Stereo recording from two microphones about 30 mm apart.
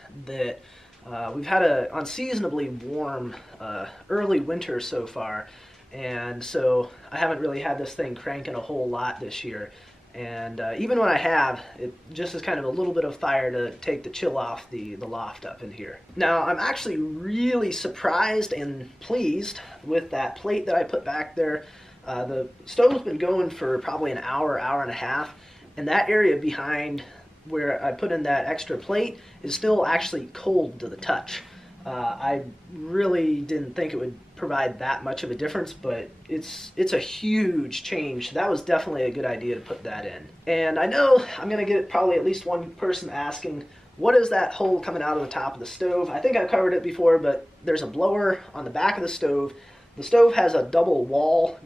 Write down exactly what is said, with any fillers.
that uh, we've had an unseasonably warm uh, early winter so far, and so I haven't really had this thing cranking a whole lot this year. And uh, even when I have, it just is kind of a little bit of fire to take the chill off the, the loft up in here. Now, I'm actually really surprised and pleased with that plate that I put back there. Uh, the stove's been going for probably an hour, hour and a half, and that area behind where I put in that extra plate is still actually cold to the touch. Uh, I really didn't think it would provide that much of a difference, but it's it's a huge change. That was definitely a good idea to put that in. And I know I'm going to get probably at least one person asking, what is that hole coming out of the top of the stove? I think I've covered it before, but there's a blower on the back of the stove. The stove has a double wall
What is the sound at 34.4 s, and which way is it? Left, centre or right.
Speech, centre.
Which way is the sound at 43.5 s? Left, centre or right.
Left.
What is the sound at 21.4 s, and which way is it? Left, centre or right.
Speech, left.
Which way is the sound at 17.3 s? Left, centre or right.
Centre.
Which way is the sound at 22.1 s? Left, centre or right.
Centre.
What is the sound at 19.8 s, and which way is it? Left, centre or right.
Speech, centre.